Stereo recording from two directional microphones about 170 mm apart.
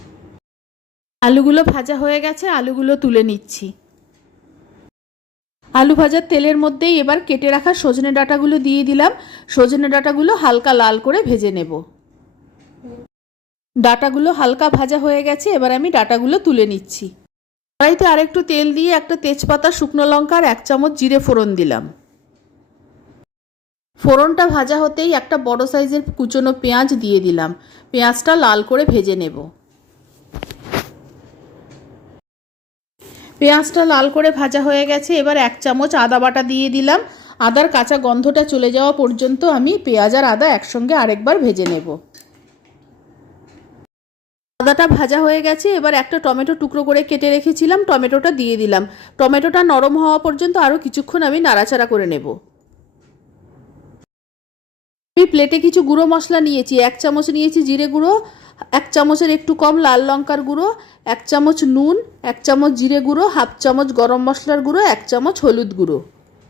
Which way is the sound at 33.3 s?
15° left (ahead or behind).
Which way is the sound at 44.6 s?
35° left (ahead or behind).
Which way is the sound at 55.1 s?
30° left (ahead or behind).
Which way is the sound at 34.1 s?
5° left (ahead or behind).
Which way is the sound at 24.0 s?
25° left (ahead or behind).